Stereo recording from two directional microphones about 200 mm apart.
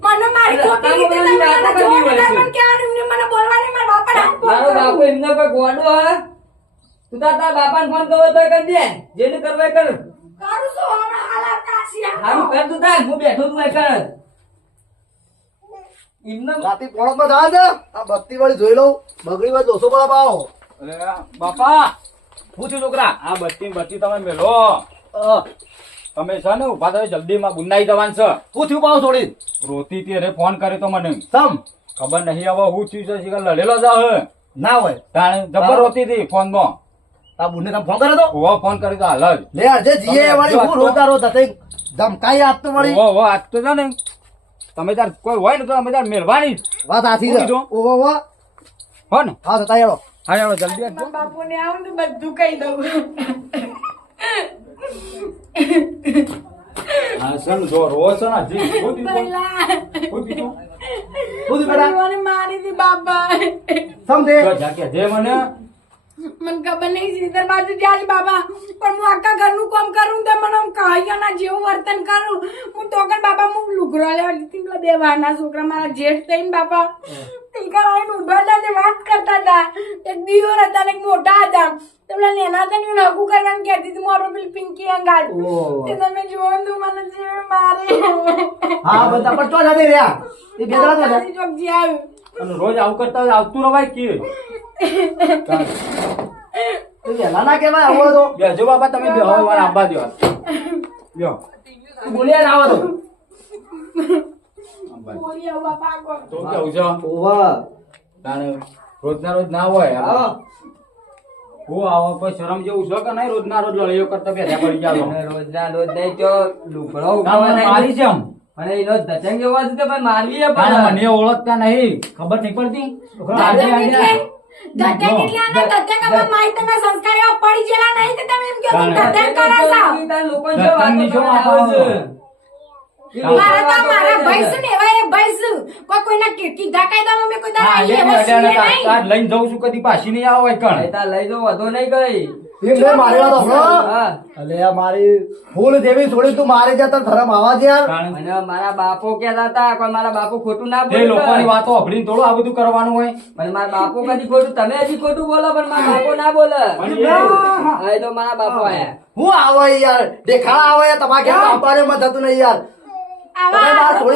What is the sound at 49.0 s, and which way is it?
Speech, 5° right (ahead or behind).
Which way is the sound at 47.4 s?
5° right (ahead or behind).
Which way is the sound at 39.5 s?
10° left (ahead or behind).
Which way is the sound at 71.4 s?
5° left (ahead or behind).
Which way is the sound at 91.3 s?
Centre (ahead or behind).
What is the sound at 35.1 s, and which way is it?
A man's voice, centre (ahead or behind).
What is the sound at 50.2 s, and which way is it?
A woman's voice, 10° right (ahead or behind).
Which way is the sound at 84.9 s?
Centre (ahead or behind).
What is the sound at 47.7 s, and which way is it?
Speech, 15° left (ahead or behind).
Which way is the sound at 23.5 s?
Centre (ahead or behind).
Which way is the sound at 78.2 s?
Centre (ahead or behind).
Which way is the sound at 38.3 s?
5° right (ahead or behind).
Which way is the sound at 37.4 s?
10° left (ahead or behind).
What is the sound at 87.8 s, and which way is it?
A woman's voice, 5° left (ahead or behind).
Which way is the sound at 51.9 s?
Centre (ahead or behind).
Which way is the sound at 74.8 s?
5° left (ahead or behind).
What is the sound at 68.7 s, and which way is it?
Speech, centre (ahead or behind).